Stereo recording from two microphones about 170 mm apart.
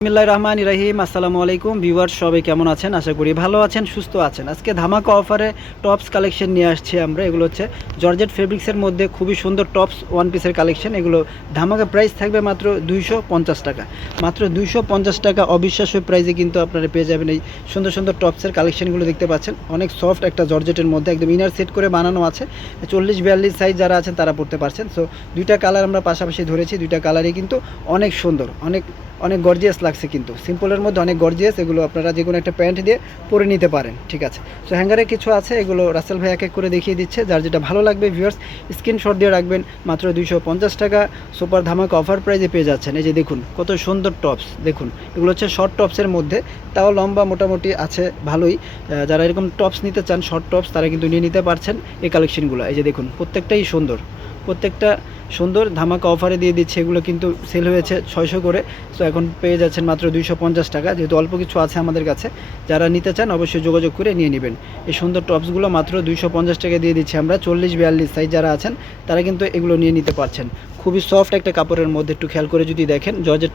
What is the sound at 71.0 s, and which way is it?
Speech, 15° right (ahead or behind).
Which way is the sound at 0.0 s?
5° left (ahead or behind).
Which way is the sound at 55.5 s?
Centre (ahead or behind).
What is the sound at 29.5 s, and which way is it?
Speech, 5° right (ahead or behind).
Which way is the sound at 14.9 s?
30° right (ahead or behind).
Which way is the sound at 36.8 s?
5° right (ahead or behind).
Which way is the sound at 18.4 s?
5° right (ahead or behind).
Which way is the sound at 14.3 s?
10° right (ahead or behind).